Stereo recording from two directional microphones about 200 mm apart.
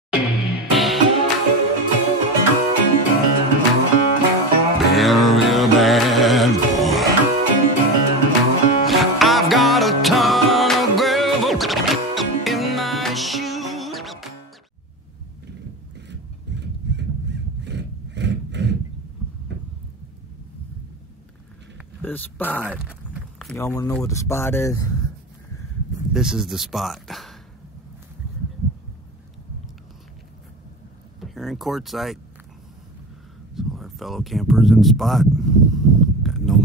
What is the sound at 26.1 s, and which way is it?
Speech, 5° right (ahead or behind).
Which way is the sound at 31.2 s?
Centre (ahead or behind).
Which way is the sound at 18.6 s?
60° right (ahead or behind).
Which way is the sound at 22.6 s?
5° right (ahead or behind).